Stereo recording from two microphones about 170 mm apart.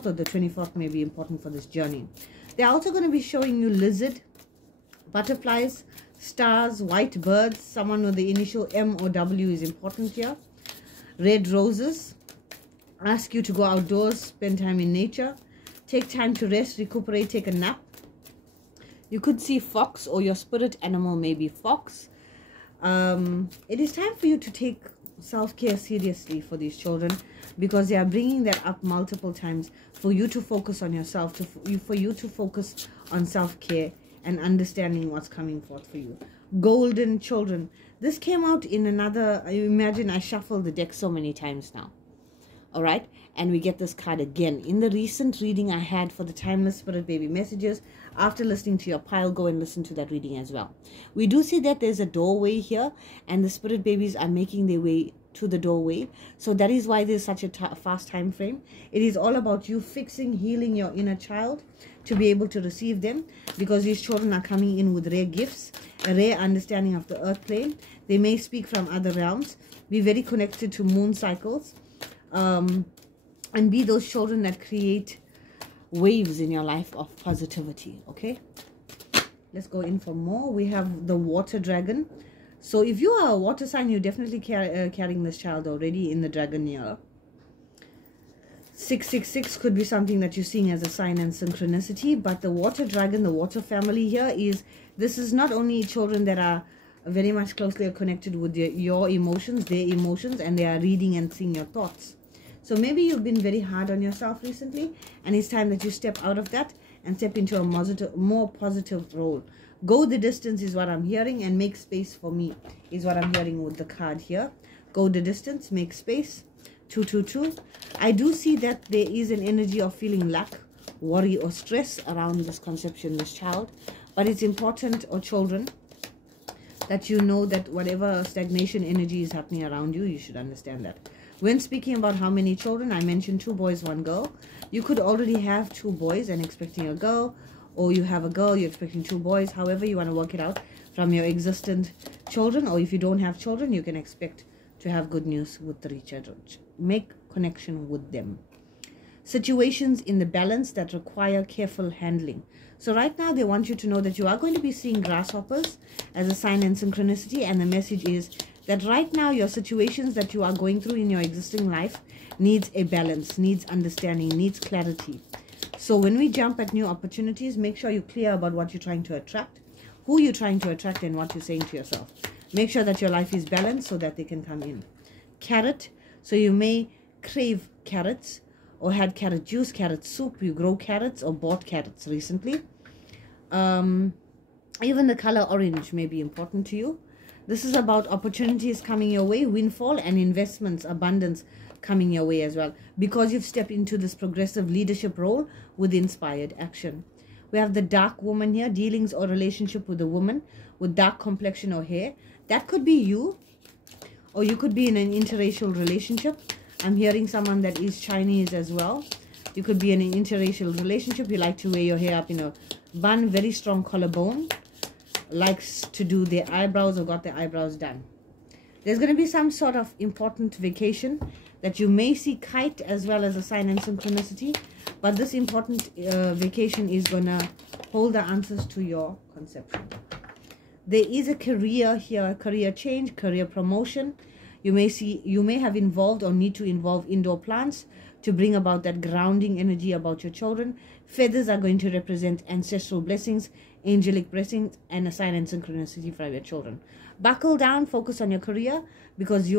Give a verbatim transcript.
So the twenty-fourth may be important for this journey. They're also going to be showing you lizard, butterflies, stars, white birds. Someone with the initial M or W is important here. Red roses. Ask you to go outdoors, spend time in nature. Take time to rest, recuperate, take a nap. You could see fox, or your spirit animal may be fox. Um, it is time for you to take self-care seriously for these children, because they are bringing that up multiple times for you to focus on yourself, to for you to focus on self-care and understanding what's coming forth for you. Golden children. This came out in another, imagine I shuffled the deck so many times now. All right, and we get this card again. In the recent reading I had for the Timeless Spirit Baby Messages, after listening to your pile, go and listen to that reading as well. We do see that there's a doorway here, and the Spirit Babies are making their way to the doorway. So that is why there's such a fast time frame. It is all about you fixing, healing your inner child to be able to receive them, because these children are coming in with rare gifts, a rare understanding of the earth plane. They may speak from other realms, be very connected to moon cycles. Um, and be those children that create waves in your life of positivity. Okay, let's go in for more. We have the water dragon. So if you are a water sign, you definitely carry, uh, carrying this child already in the dragon year. six six six could be something that you're seeing as a sign and synchronicity, but the water dragon, the water family here, is this is not only children that are very much closely connected with your, your emotions, their emotions, and they are reading and seeing your thoughts. So maybe you've been very hard on yourself recently, and it's time that you step out of that and step into a positive, more positive role. Go the distance is what I'm hearing, and make space for me is what I'm hearing with the card here. Go the distance, make space. two two two. I do see that there is an energy of feeling lack, worry, or stress around this conception, this child. But it's important, or children, that you know that whatever stagnation energy is happening around you, you should understand that. When speaking about how many children, I mentioned two boys, one girl. You could already have two boys and expecting a girl, or you have a girl, you're expecting two boys. However you want to work it out from your existent children, or if you don't have children, you can expect to have good news with three children. Make connection with them. Situations in the balance that require careful handling. So right now they want you to know that you are going to be seeing grasshoppers as a sign and synchronicity, and the message is that right now your situations that you are going through in your existing life needs a balance, needs understanding, needs clarity. So when we jump at new opportunities, make sure you're clear about what you're trying to attract, who you're trying to attract, and what you're saying to yourself. Make sure that your life is balanced so that they can come in. Carrot. So you may crave carrots, or had carrot juice, carrot soup, you grow carrots or bought carrots recently. Um, even the color orange may be important to you. This is about opportunities coming your way, windfall, and investments, abundance coming your way as well, because you've stepped into this progressive leadership role with inspired action. We have the dark woman here, dealings or relationship with a woman with dark complexion or hair. That could be you, or you could be in an interracial relationship. I'm hearing someone that is Chinese as well. You could be in an interracial relationship. You like to wear your hair up in a bun, very strong collarbone. Likes to do their eyebrows or got their eyebrows done. There's going to be some sort of important vacation that you may see kite as well as a sign and synchronicity. But this important uh, vacation is going to hold the answers to your conception. There is a career here, career change, career promotion. You may see, you may have involved or need to involve indoor plants to bring about that grounding energy about your children. Feathers are going to represent ancestral blessings, angelic blessings, and a sign and synchronicity for your children. Buckle down, focus on your career, because you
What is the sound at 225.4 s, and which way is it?
Speech, 55° left (ahead or behind).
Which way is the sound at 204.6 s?
55° left (ahead or behind).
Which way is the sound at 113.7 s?
60° left (ahead or behind).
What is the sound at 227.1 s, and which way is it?
A woman's voice, 50° left (ahead or behind).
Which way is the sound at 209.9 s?
50° left (ahead or behind).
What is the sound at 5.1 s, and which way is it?
Speech, 55° left (ahead or behind).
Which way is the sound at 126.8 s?
60° left (ahead or behind).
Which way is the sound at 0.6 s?
60° left (ahead or behind).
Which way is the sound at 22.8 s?
55° left (ahead or behind).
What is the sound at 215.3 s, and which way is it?
Speech, 50° left (ahead or behind).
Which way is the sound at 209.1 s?
30° left (ahead or behind).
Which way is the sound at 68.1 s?
55° left (ahead or behind).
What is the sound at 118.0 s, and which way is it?
Speech, 55° left (ahead or behind).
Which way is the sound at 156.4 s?
55° left (ahead or behind).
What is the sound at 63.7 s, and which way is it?
Speech, 55° left (ahead or behind).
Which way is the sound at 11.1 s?
65° left (ahead or behind).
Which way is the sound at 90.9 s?
55° left (ahead or behind).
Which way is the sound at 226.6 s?
50° left (ahead or behind).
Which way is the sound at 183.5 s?
55° left (ahead or behind).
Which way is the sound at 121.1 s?
55° left (ahead or behind).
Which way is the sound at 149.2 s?
50° left (ahead or behind).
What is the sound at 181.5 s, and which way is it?
Speech, 50° left (ahead or behind).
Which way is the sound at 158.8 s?
50° left (ahead or behind).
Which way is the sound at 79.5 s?
60° left (ahead or behind).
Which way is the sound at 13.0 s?
60° left (ahead or behind).